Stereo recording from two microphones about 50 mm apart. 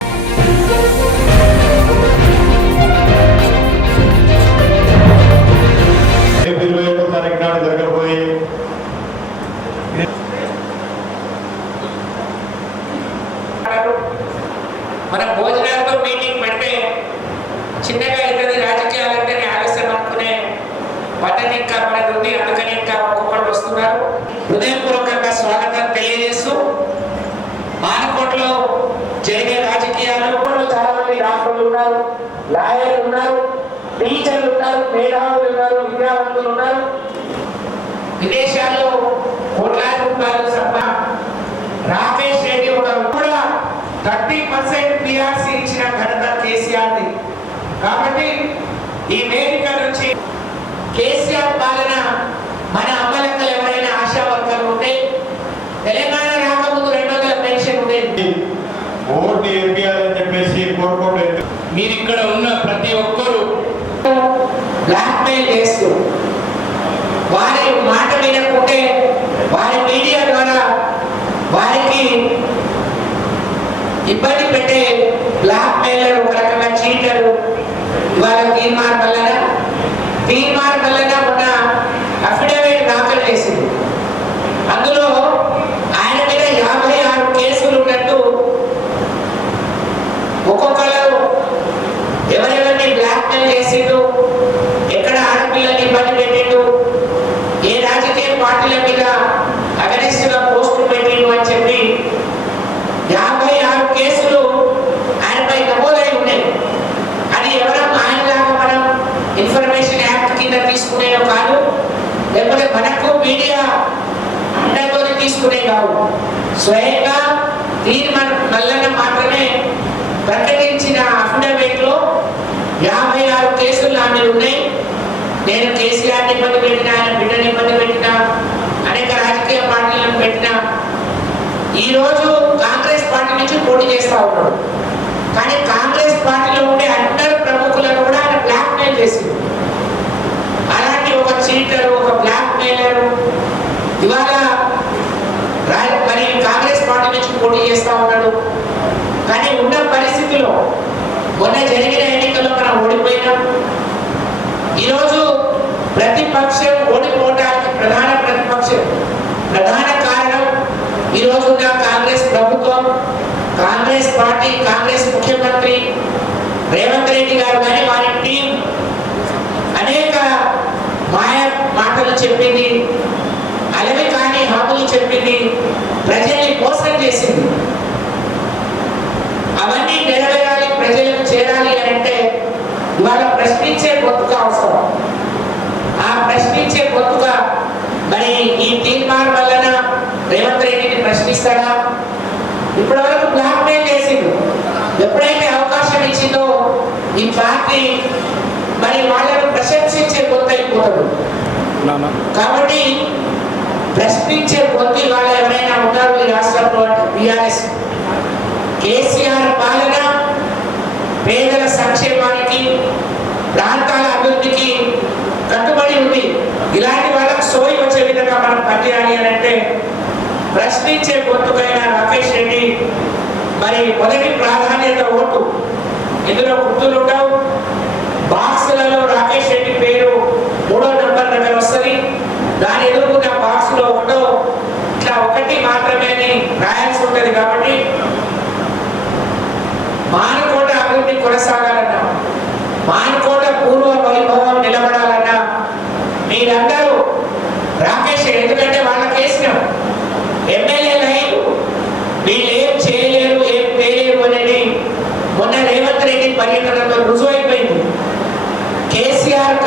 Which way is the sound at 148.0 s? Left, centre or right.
Right.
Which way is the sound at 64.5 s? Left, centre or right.
Right.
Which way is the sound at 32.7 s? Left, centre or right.
Centre.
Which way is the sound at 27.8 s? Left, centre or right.
Centre.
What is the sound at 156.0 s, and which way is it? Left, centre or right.
Speech, right.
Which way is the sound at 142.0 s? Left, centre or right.
Right.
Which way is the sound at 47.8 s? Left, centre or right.
Right.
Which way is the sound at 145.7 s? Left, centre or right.
Right.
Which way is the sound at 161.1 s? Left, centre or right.
Right.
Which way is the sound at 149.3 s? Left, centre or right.
Right.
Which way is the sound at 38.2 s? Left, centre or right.
Right.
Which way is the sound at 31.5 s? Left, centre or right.
Right.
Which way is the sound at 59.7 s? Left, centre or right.
Right.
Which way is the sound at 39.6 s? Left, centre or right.
Right.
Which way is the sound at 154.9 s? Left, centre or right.
Right.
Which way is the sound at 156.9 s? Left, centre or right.
Right.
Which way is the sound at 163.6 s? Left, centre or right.
Right.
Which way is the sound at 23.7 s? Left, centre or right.
Right.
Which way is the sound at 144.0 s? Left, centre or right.
Right.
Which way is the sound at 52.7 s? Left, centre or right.
Right.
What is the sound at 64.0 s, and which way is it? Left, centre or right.
Train, right.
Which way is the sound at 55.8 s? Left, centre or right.
Right.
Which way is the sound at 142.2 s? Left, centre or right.
Right.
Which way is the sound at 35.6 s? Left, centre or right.
Right.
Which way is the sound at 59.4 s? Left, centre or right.
Right.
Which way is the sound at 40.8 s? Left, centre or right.
Right.